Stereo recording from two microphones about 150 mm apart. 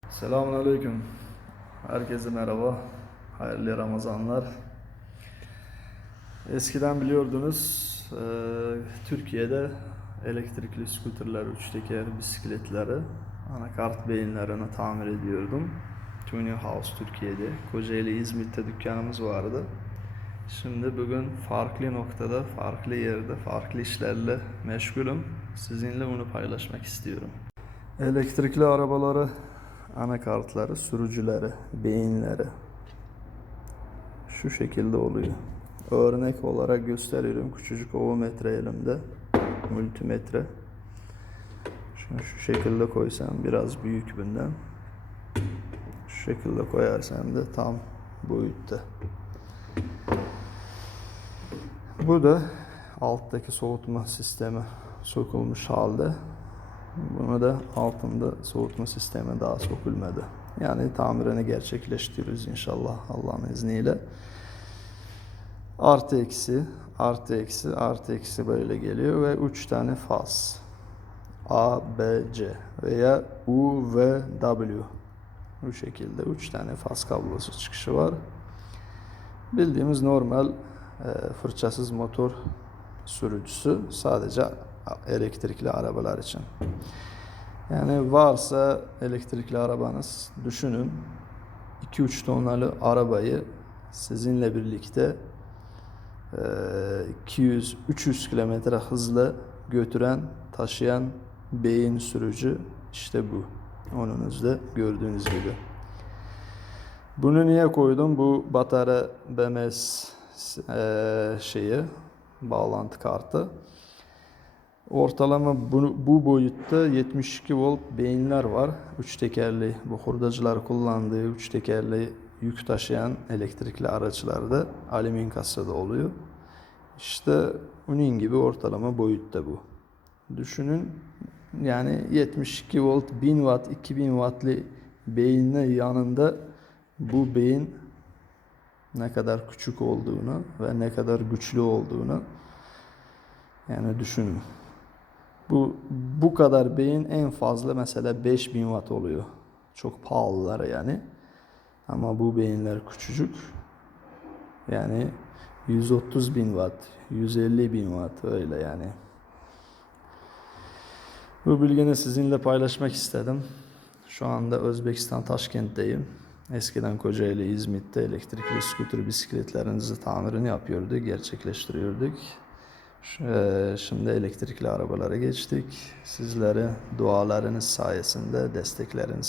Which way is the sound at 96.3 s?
5° left (ahead or behind).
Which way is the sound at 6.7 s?
10° right (ahead or behind).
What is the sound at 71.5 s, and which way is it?
Speech, 5° left (ahead or behind).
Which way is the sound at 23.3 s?
5° right (ahead or behind).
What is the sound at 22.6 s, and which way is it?
Speech, 25° right (ahead or behind).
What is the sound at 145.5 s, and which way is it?
Speech, 5° left (ahead or behind).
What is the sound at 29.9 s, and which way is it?
Speech, 5° right (ahead or behind).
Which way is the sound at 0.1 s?
10° right (ahead or behind).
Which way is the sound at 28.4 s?
15° right (ahead or behind).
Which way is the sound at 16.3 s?
15° right (ahead or behind).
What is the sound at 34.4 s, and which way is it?
Speech, 15° right (ahead or behind).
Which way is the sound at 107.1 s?
Centre (ahead or behind).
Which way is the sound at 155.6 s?
10° left (ahead or behind).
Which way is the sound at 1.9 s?
15° right (ahead or behind).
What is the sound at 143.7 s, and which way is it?
Speech, 10° left (ahead or behind).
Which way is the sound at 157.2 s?
10° left (ahead or behind).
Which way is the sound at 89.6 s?
Centre (ahead or behind).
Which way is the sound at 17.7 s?
20° right (ahead or behind).